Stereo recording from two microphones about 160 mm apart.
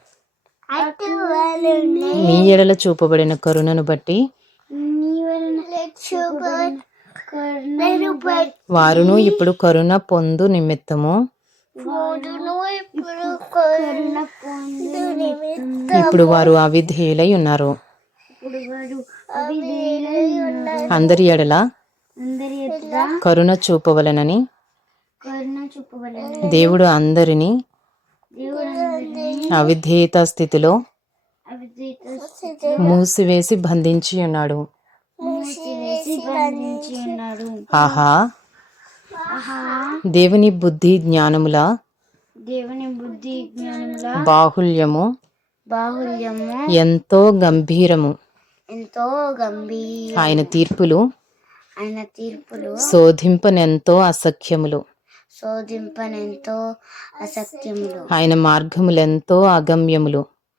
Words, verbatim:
నీ ఎడల చూపబడిన కరుణను బట్టి వారును ఇప్పుడు కరుణ పొందు నిమిత్తము ఇప్పుడు వారు అవిధేయులై ఉన్నారు. అందరి ఎడల కరుణ చూపవలనని దేవుడు అందరినీ అవిధేయత స్థితిలో మూసివేసి బంధించి ఉన్నాడు. ఆహా, దేవుని బుద్ధి జ్ఞానముల బాహుల్యము ఎంతో గంభీరము. ఆయన తీర్పులు శోధింపనెంతో అసఖ్యములు. శోధింపనెంతో అసఖ్యములు ఆయన మార్గములెంతో అగమ్యములు.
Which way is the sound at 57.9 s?
20° left (ahead or behind).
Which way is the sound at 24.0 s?
35° left (ahead or behind).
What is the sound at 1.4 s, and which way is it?
Child singing, 20° left (ahead or behind).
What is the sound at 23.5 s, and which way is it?
Speech, 20° left (ahead or behind).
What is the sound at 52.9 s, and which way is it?
Speech, 20° left (ahead or behind).